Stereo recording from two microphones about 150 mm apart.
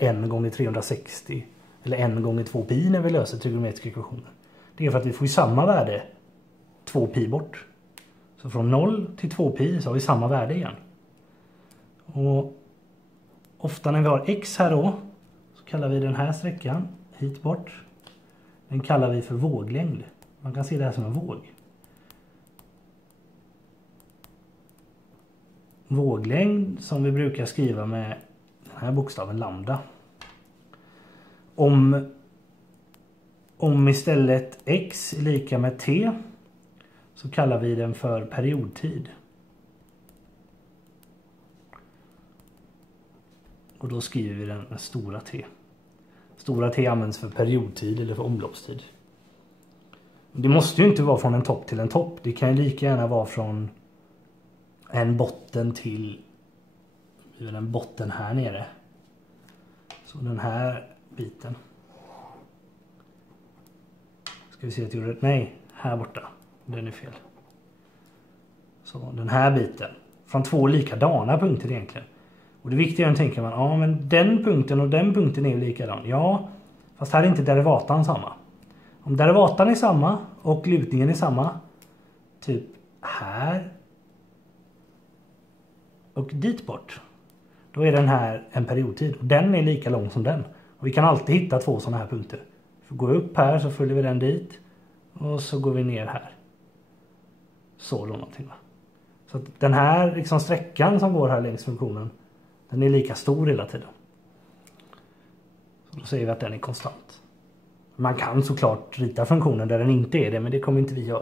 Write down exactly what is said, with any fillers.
en gånger trehundrasextio eller en gånger två pi när vi löser trigonometriska ekvationer. Det är för att vi får samma värde två pi bort. Så från noll till två pi så har vi samma värde igen. Och ofta när vi har x här då så kallar vi den här sträckan hit bort. Den kallar vi för våglängd. Man kan se det här som en våg. Våglängd som vi brukar skriva med den här bokstaven lambda. Om, om istället x är lika med t så kallar vi den för periodtid. Och då skriver vi den med stora t. Stora t används för periodtid eller för omloppstid. Det måste ju inte vara från en topp till en topp. Det kan ju lika gärna vara från en botten till en botten här nere. Så den här biten. Ska vi se att jag gjorde det? Nej, här borta. Den är fel. Så den här biten. Från två likadana punkter egentligen. Och det viktiga är att tänka man, ja men den punkten och den punkten är ju likadan. Ja, fast här är inte derivatan samma. Om derivatan är samma och lutningen är samma, typ här och dit bort, då är den här en periodtid. Och den är lika lång som den. Och vi kan alltid hitta två sådana här punkter. För går vi upp här så följer vi den dit. Och så går vi ner här. Så då någonting va. Så att den här liksom sträckan som går här längs funktionen, den är lika stor hela tiden. Så då säger vi att den är konstant. Man kan såklart rita funktionen där den inte är det, men det kommer inte vi göra.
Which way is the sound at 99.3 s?
15° left (ahead or behind).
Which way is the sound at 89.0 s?
20° left (ahead or behind).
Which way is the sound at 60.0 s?
20° left (ahead or behind).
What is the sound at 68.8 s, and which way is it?
Speech, 15° left (ahead or behind).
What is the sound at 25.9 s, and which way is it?
Speech, 15° left (ahead or behind).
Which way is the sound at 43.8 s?
10° left (ahead or behind).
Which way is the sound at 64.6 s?
15° left (ahead or behind).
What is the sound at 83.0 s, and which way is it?
Speech, 20° left (ahead or behind).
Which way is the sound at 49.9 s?
30° left (ahead or behind).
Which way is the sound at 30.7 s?
25° left (ahead or behind).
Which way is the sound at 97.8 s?
10° left (ahead or behind).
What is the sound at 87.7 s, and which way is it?
Speech, 15° left (ahead or behind).